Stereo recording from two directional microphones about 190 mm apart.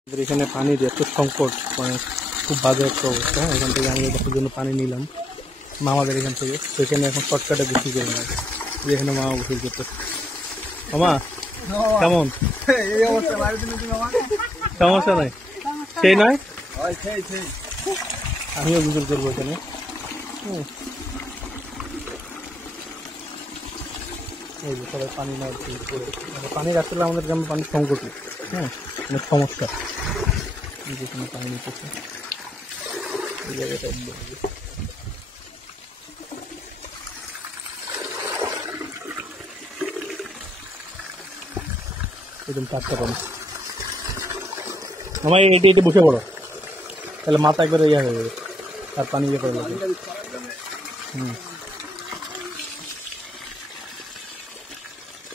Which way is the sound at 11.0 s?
5° left (ahead or behind).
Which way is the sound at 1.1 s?
Centre (ahead or behind).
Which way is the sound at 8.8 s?
10° left (ahead or behind).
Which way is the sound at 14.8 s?
Centre (ahead or behind).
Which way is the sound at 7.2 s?
Centre (ahead or behind).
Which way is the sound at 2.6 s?
Centre (ahead or behind).